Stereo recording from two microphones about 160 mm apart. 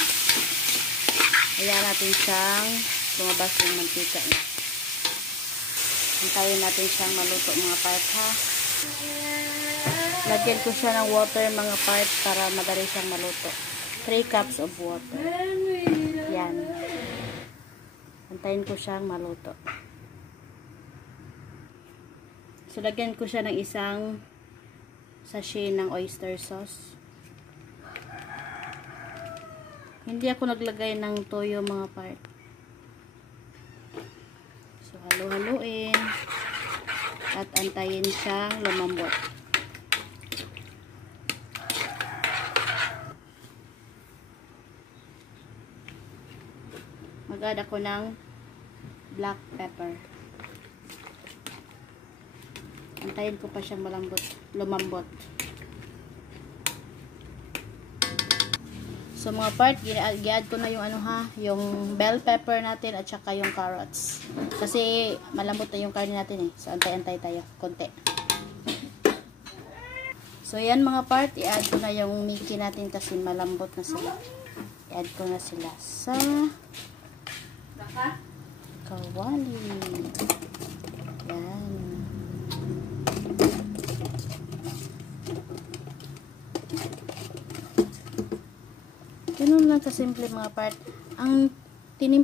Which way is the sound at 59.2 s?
25° left (ahead or behind).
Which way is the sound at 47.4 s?
5° left (ahead or behind).